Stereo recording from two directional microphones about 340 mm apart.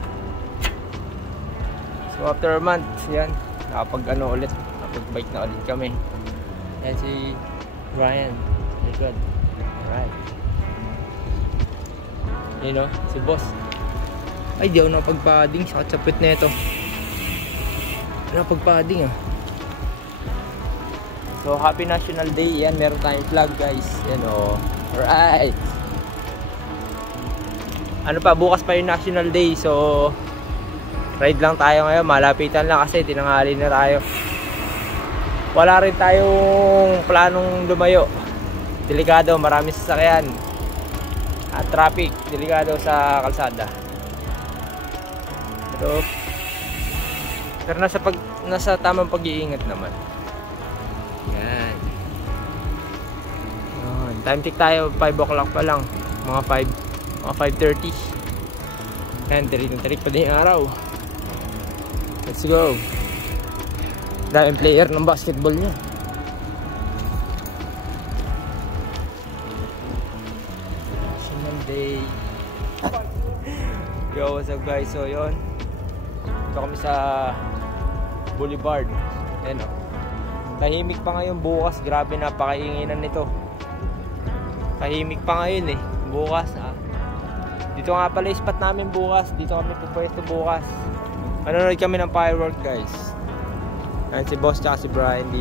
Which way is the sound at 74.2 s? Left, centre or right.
Centre.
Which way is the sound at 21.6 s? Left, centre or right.
Centre.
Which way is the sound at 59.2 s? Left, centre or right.
Left.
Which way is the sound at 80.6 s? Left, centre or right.
Centre.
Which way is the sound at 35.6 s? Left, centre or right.
Centre.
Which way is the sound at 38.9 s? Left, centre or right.
Centre.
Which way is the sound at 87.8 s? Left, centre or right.
Centre.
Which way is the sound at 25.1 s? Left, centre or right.
Centre.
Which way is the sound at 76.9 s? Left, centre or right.
Centre.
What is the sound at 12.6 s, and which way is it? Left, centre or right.
Speech, centre.